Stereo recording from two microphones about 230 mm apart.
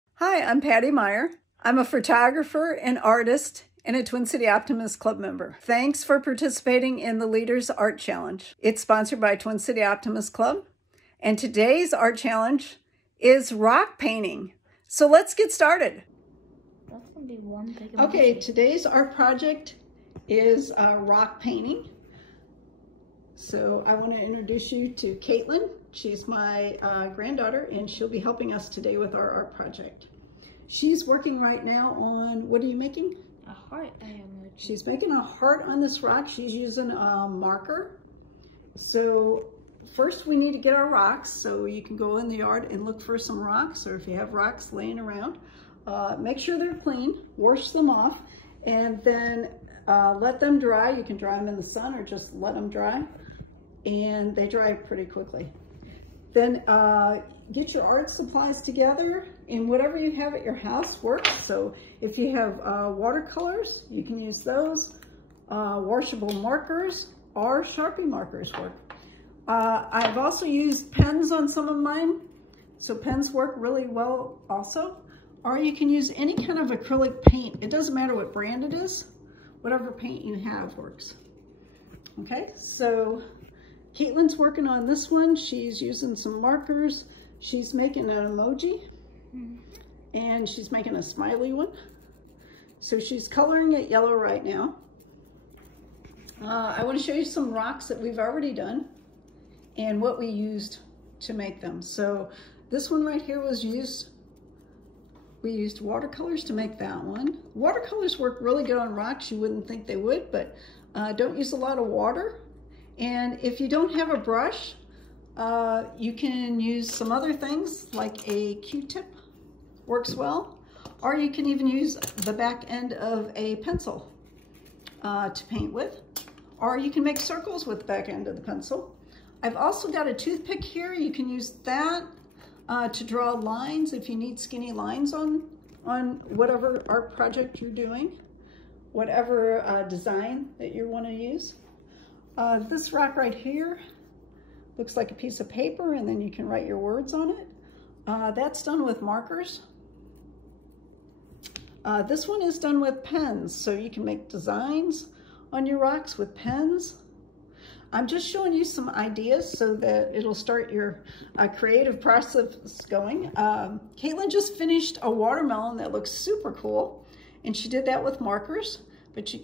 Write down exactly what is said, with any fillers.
Hi, I'm Patty Meyer. I'm a photographer and artist and a Twin City Optimist Club member. Thanks for participating in the Leaders Art Challenge. It's sponsored by Twin City Optimist Club, and today's art challenge is rock painting. So let's get started. That's gonna be one big amount. Okay, today's art project is uh, rock painting. So I want to introduce you to Caitlin. She's my uh, granddaughter, and she'll be helping us today with our art project. She's working right now on, what are you making? A heart. I am making. She's making a heart on this rock. She's using a marker. So first we need to get our rocks. So you can go in the yard and look for some rocks, or if you have rocks laying around, uh, make sure they're clean, wash them off, and then uh, let them dry. You can dry them in the sun or just let them dry. And they dry pretty quickly. Then uh, get your art supplies together, and whatever you have at your house works. So if you have uh, watercolors, you can use those. Uh, washable markers or Sharpie markers work. Uh, I've also used pens on some of mine, so pens work really well also. Or you can use any kind of acrylic paint. It doesn't matter what brand it is. Whatever paint you have works. Okay, so Caitlin's working on this one. She's using some markers. She's making an emoji, mm-hmm. and she's making a smiley one. So she's coloring it yellow right now. Uh, I want to show you some rocks that we've already done and what we used to make them. So this one right here was used, we used watercolors to make that one. Watercolors work really good on rocks. You wouldn't think they would, but uh, don't use a lot of water. And if you don't have a brush, uh, you can use some other things like a Q-tip, works well. Or you can even use the back end of a pencil uh, to paint with. Or you can make circles with the back end of the pencil. I've also got a toothpick here. You can use that uh, to draw lines if you need skinny lines on, on whatever art project you're doing, whatever uh, design that you want to use. Uh, this rock right here looks like a piece of paper, and then you can write your words on it. Uh, that's done with markers. Uh, this one is done with pens, so you can make designs on your rocks with pens. I'm just showing you some ideas so that it'll start your uh, creative process going. Um, Caitlin just finished a watermelon that looks super cool, and she did that with markers, but you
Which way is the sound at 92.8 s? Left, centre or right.
Centre.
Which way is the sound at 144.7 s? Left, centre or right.
Centre.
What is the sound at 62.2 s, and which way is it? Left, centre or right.
A woman's voice, centre.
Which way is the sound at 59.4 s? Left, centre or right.
Centre.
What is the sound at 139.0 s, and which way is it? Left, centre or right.
A woman's voice, centre.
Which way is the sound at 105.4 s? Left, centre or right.
Centre.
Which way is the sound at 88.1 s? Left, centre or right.
Left.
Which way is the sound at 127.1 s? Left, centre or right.
Centre.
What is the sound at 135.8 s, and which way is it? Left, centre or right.
A man's voice, centre.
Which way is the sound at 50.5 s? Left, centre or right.
Centre.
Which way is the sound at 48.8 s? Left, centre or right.
Right.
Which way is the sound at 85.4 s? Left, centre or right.
Right.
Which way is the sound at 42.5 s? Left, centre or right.
Right.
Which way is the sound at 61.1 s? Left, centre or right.
Centre.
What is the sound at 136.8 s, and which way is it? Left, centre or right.
A woman's voice, right.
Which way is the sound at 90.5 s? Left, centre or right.
Right.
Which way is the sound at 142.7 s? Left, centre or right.
Centre.